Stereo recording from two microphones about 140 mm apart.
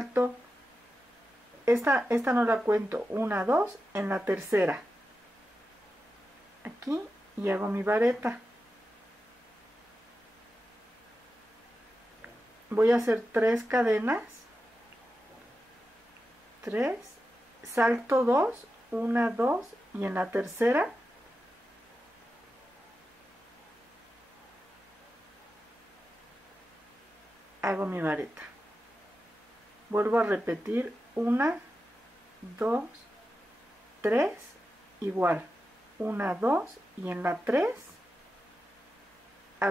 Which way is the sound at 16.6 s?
10° right (ahead or behind).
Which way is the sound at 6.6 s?
15° right (ahead or behind).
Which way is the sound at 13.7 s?
15° right (ahead or behind).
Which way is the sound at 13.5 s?
5° right (ahead or behind).